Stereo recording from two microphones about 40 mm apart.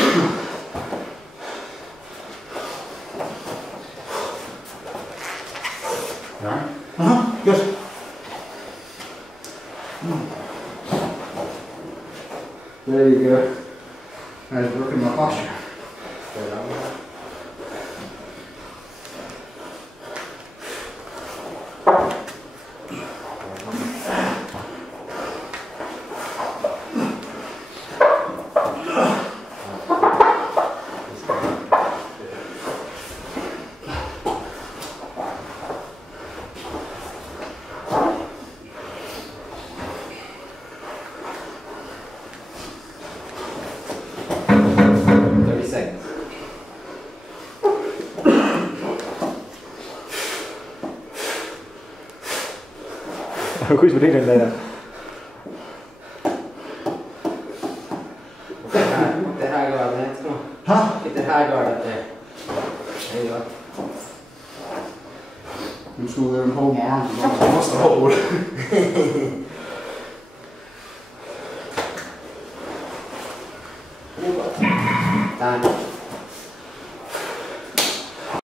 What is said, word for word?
Ja? Aha, good. There you go. That's working my posture. Seconds. Goed bedienen, Lena. Get the high guard, man. Come on. Huh? Get the high guard up there. There you go. I'm just going to let him hold my arms. What's the hold? Done.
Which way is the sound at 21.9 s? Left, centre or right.
Centre.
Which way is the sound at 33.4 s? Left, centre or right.
Centre.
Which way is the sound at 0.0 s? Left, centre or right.
Centre.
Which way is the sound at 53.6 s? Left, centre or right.
Centre.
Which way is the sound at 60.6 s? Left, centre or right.
Centre.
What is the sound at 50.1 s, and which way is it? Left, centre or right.
Snort, centre.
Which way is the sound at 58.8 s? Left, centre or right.
Centre.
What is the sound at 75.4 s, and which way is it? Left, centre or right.
Speech, centre.